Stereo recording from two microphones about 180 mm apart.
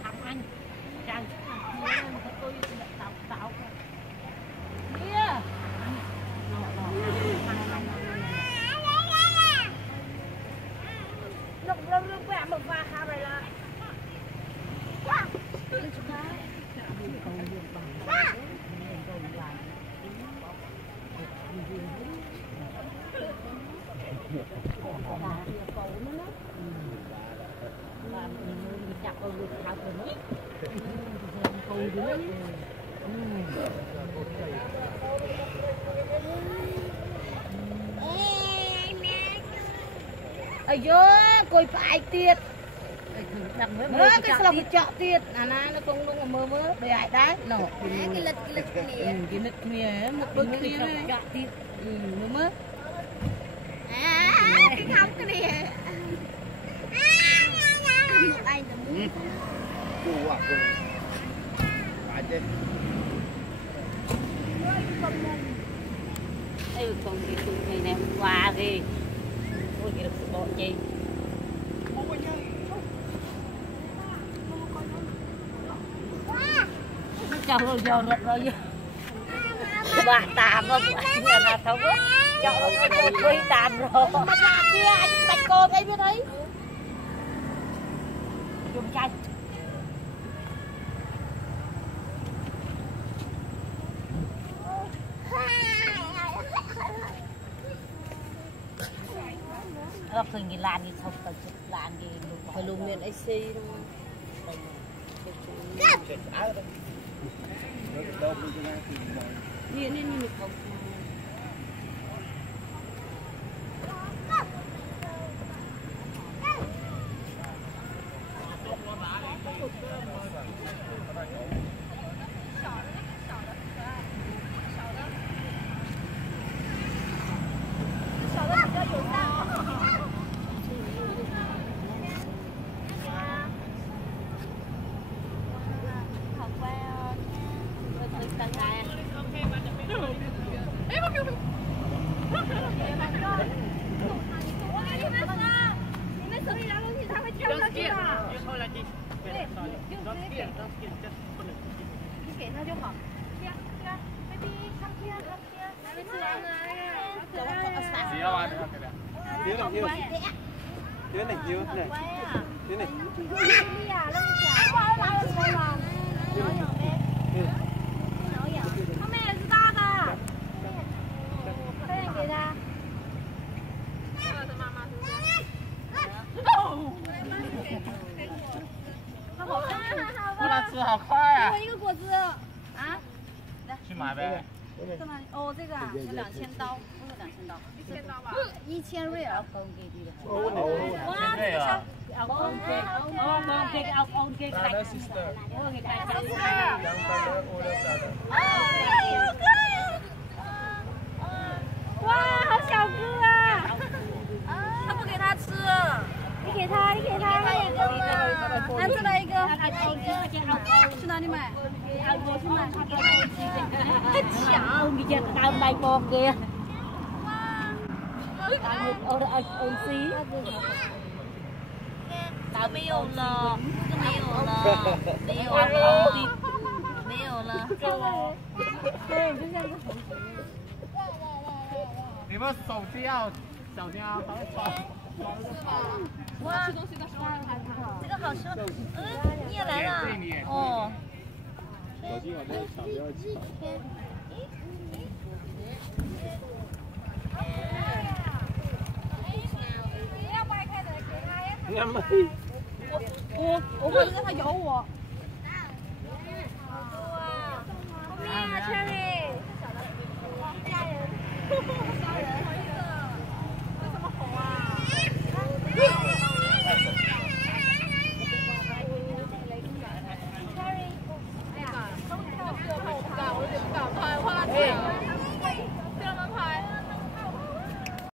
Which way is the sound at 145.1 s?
50° left (ahead or behind).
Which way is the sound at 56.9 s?
55° right (ahead or behind).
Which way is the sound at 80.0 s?
5° left (ahead or behind).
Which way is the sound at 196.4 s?
5° left (ahead or behind).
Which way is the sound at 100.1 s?
5° right (ahead or behind).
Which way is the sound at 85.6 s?
25° right (ahead or behind).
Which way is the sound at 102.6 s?
35° right (ahead or behind).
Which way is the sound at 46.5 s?
55° right (ahead or behind).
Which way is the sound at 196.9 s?
30° left (ahead or behind).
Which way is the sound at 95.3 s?
25° right (ahead or behind).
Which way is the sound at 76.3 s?
20° right (ahead or behind).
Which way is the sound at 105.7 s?
50° right (ahead or behind).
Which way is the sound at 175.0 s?
20° left (ahead or behind).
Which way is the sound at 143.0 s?
50° left (ahead or behind).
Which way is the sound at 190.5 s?
Centre (ahead or behind).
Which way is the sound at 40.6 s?
55° right (ahead or behind).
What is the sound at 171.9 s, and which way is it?
Vehicle, 15° left (ahead or behind).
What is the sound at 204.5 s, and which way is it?
Vehicle, centre (ahead or behind).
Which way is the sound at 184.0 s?
Centre (ahead or behind).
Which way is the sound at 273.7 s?
5° right (ahead or behind).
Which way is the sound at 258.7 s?
5° right (ahead or behind).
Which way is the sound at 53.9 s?
60° right (ahead or behind).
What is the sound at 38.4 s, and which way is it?
Child singing, 55° right (ahead or behind).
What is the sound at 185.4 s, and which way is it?
Speech, 10° left (ahead or behind).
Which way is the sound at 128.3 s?
15° left (ahead or behind).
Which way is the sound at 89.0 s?
10° right (ahead or behind).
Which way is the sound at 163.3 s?
15° left (ahead or behind).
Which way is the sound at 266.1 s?
40° right (ahead or behind).